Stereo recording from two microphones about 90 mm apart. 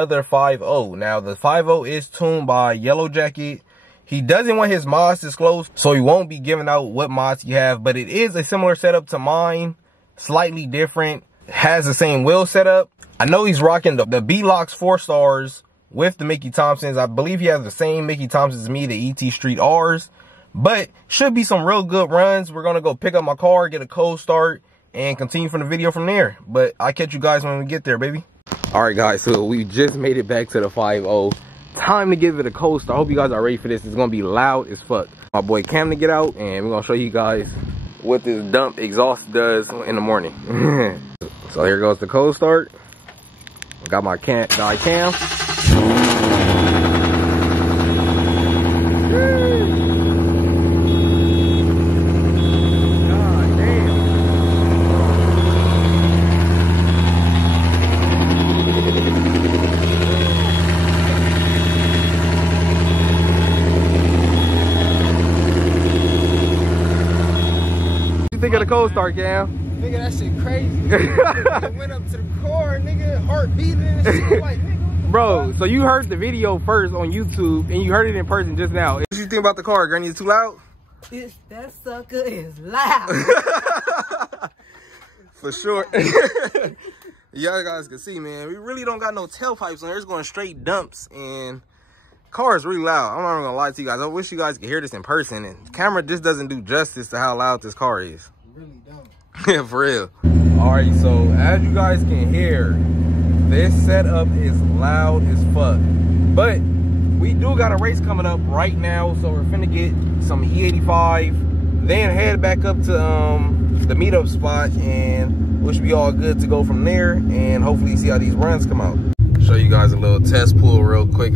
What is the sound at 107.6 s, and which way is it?
Speech, 20° right (ahead or behind).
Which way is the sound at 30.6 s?
15° left (ahead or behind).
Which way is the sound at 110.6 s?
20° right (ahead or behind).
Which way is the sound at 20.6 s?
20° right (ahead or behind).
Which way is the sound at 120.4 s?
45° right (ahead or behind).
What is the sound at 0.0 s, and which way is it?
A man's voice, 20° right (ahead or behind).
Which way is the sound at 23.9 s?
20° right (ahead or behind).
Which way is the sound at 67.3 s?
25° left (ahead or behind).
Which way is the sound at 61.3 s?
25° left (ahead or behind).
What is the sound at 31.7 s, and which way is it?
Speech, 20° right (ahead or behind).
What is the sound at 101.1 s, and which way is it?
Speech, 20° right (ahead or behind).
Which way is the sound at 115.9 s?
20° right (ahead or behind).